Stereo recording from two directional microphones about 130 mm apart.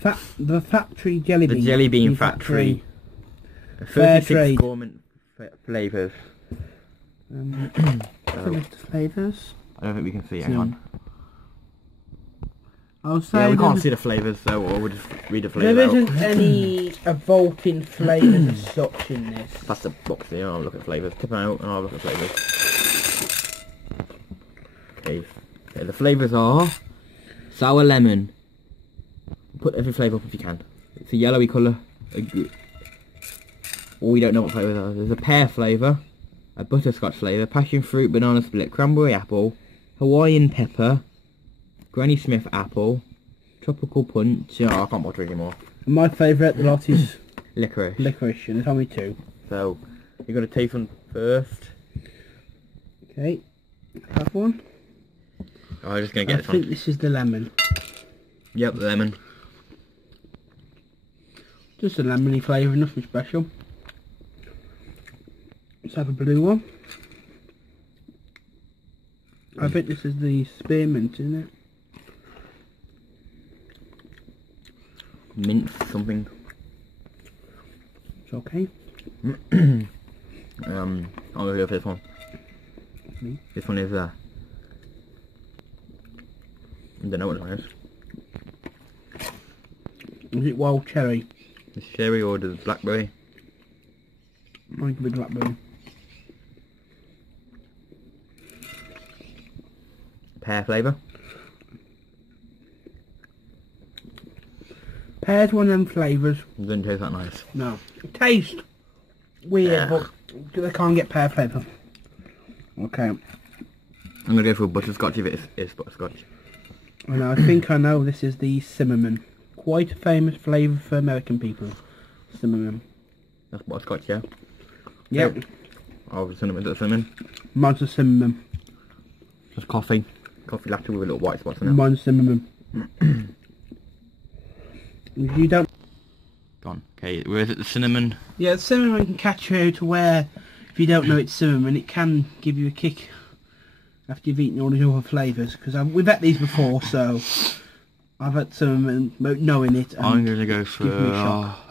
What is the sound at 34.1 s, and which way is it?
Speech, 35° left (ahead or behind).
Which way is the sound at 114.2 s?
25° left (ahead or behind).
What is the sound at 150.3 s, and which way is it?
Speech, 15° left (ahead or behind).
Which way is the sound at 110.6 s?
Centre (ahead or behind).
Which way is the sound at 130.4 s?
25° left (ahead or behind).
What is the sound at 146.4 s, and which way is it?
Speech, 15° left (ahead or behind).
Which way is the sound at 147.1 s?
15° left (ahead or behind).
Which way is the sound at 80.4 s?
30° left (ahead or behind).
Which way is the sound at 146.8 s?
5° left (ahead or behind).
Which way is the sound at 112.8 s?
5° left (ahead or behind).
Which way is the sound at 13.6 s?
20° left (ahead or behind).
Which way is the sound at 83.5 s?
25° left (ahead or behind).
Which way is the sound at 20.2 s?
25° left (ahead or behind).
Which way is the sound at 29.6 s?
35° left (ahead or behind).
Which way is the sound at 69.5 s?
5° left (ahead or behind).